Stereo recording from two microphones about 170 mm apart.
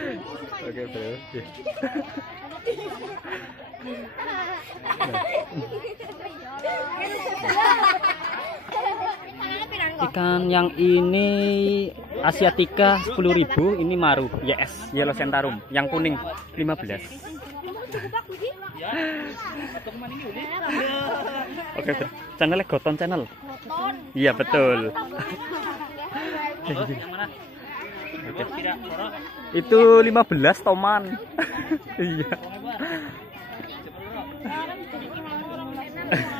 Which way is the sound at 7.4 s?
60° right (ahead or behind).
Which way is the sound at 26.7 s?
30° left (ahead or behind).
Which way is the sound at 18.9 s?
10° left (ahead or behind).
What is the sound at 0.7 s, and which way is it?
A man's voice, 5° left (ahead or behind).